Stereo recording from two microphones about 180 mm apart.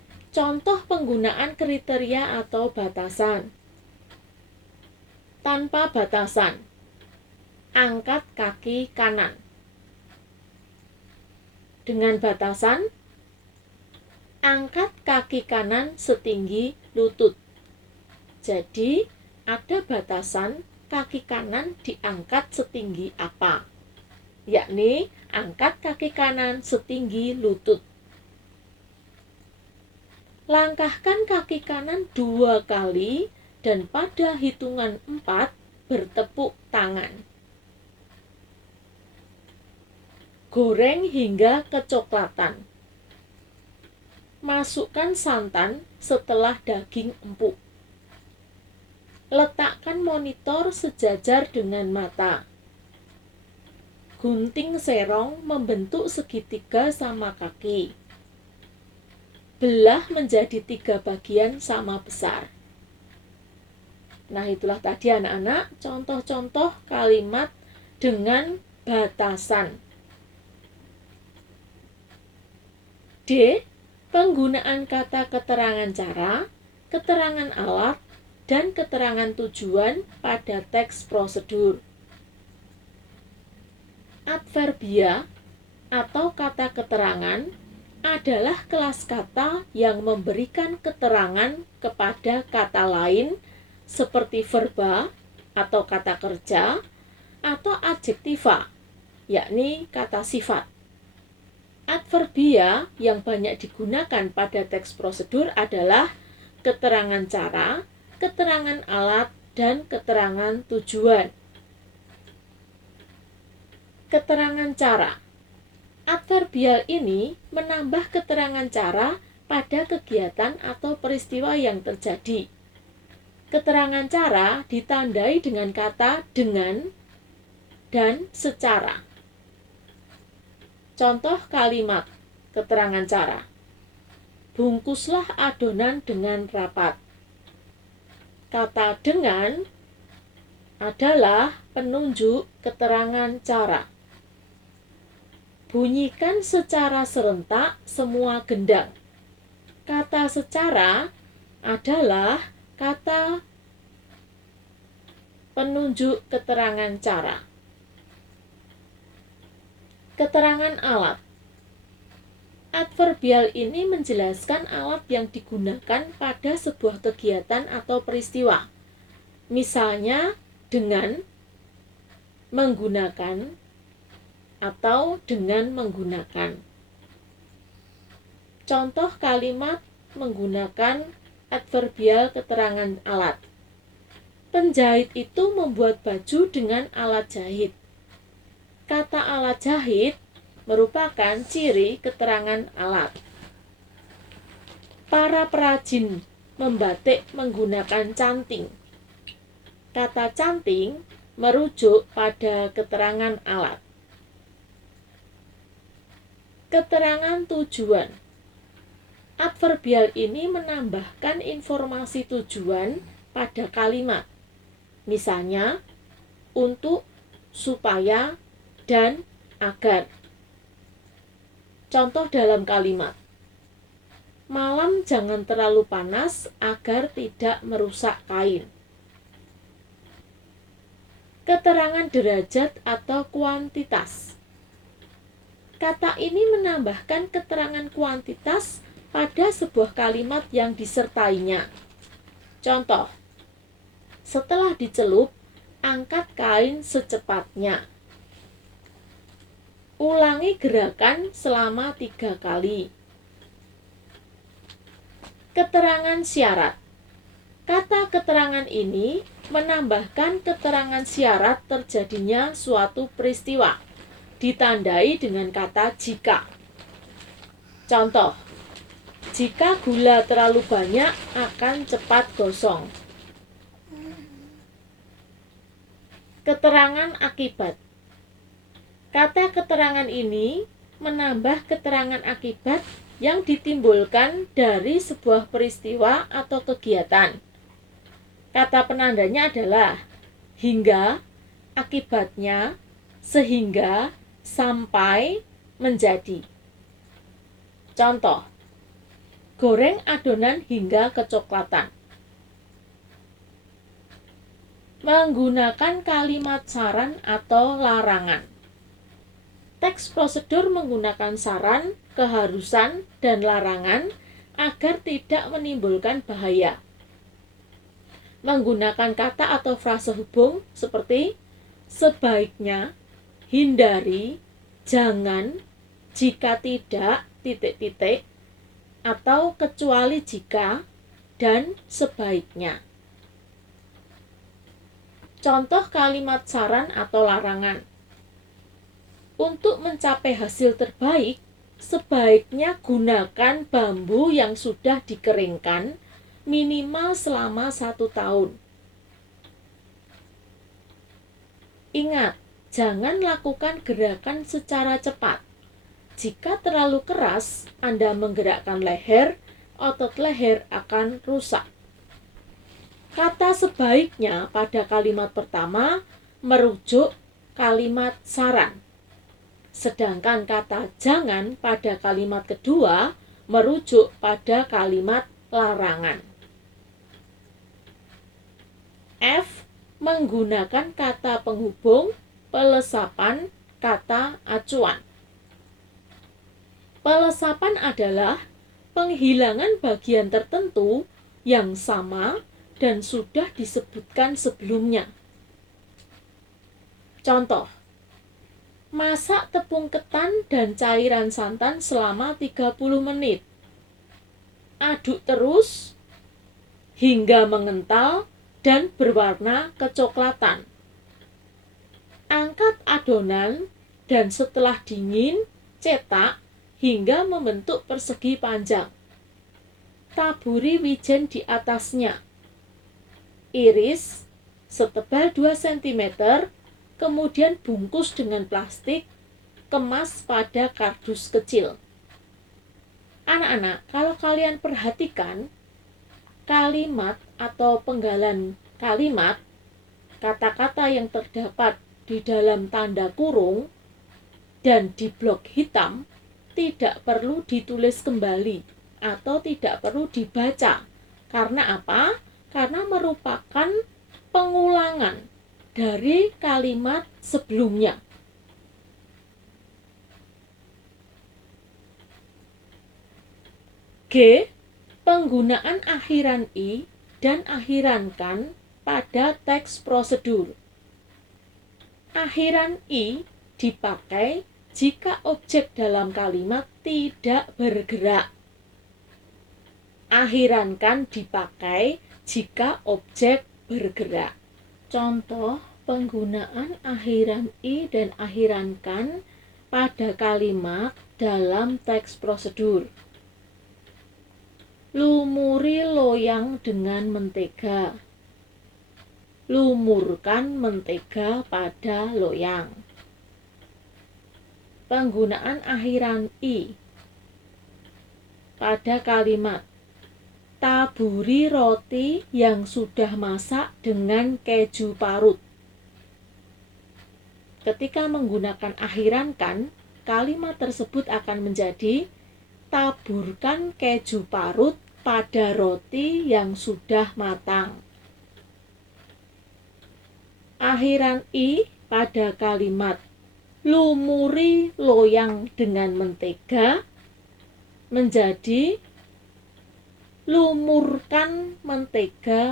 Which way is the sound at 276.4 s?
40° left (ahead or behind).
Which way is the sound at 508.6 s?
35° left (ahead or behind).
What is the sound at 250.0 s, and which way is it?
A woman's voice, 40° left (ahead or behind).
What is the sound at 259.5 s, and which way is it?
A woman's voice, 35° left (ahead or behind).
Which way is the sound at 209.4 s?
35° left (ahead or behind).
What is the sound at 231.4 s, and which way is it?
A woman's voice, 35° left (ahead or behind).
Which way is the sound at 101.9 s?
35° left (ahead or behind).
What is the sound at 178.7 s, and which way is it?
Speech, 35° left (ahead or behind).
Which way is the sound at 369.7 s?
35° left (ahead or behind).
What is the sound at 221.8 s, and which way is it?
A woman's voice, 35° left (ahead or behind).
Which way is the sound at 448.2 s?
35° left (ahead or behind).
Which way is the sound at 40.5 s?
35° left (ahead or behind).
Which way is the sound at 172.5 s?
35° left (ahead or behind).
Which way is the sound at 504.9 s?
35° left (ahead or behind).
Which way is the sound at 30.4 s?
35° left (ahead or behind).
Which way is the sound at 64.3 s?
35° left (ahead or behind).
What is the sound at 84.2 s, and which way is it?
A woman's voice, 35° left (ahead or behind).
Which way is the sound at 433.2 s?
35° left (ahead or behind).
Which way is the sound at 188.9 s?
35° left (ahead or behind).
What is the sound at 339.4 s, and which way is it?
A woman's voice, 35° left (ahead or behind).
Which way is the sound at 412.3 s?
35° left (ahead or behind).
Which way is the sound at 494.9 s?
35° left (ahead or behind).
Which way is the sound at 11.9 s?
35° left (ahead or behind).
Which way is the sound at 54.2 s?
35° left (ahead or behind).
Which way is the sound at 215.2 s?
40° left (ahead or behind).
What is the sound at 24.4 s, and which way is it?
A woman's voice, 40° left (ahead or behind).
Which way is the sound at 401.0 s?
35° left (ahead or behind).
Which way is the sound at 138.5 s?
35° left (ahead or behind).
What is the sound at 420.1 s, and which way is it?
A woman's voice, 35° left (ahead or behind).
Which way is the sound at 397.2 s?
35° left (ahead or behind).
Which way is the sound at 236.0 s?
35° left (ahead or behind).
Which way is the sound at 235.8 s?
35° left (ahead or behind).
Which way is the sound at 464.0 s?
40° left (ahead or behind).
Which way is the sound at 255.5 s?
35° left (ahead or behind).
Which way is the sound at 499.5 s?
35° left (ahead or behind).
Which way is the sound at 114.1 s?
40° left (ahead or behind).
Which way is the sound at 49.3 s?
40° left (ahead or behind).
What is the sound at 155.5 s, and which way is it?
A woman's voice, 35° left (ahead or behind).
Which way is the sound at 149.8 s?
35° left (ahead or behind).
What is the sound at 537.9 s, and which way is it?
A woman's voice, 40° left (ahead or behind).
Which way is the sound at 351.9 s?
35° left (ahead or behind).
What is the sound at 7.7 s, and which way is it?
A woman's voice, 35° left (ahead or behind).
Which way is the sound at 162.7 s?
35° left (ahead or behind).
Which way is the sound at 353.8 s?
35° left (ahead or behind).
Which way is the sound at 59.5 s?
35° left (ahead or behind).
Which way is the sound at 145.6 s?
35° left (ahead or behind).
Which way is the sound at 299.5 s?
35° left (ahead or behind).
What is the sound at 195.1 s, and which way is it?
A woman's voice, 35° left (ahead or behind).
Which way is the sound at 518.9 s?
40° left (ahead or behind).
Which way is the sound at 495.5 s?
35° left (ahead or behind).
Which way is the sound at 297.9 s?
40° left (ahead or behind).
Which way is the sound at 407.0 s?
35° left (ahead or behind).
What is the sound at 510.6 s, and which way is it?
Speech, 35° left (ahead or behind).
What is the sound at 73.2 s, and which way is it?
A woman's voice, 35° left (ahead or behind).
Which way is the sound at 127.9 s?
35° left (ahead or behind).